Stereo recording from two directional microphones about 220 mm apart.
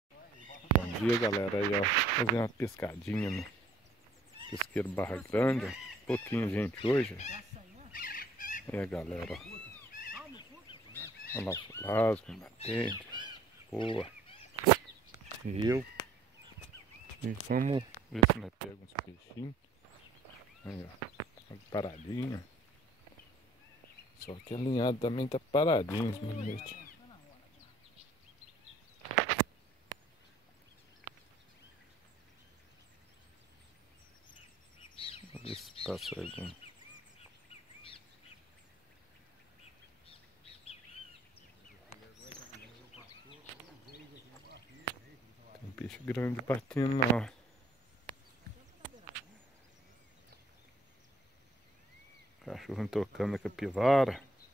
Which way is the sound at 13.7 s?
20° left (ahead or behind).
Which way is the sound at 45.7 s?
5° left (ahead or behind).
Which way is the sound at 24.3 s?
25° left (ahead or behind).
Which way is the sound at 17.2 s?
40° right (ahead or behind).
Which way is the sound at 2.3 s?
15° left (ahead or behind).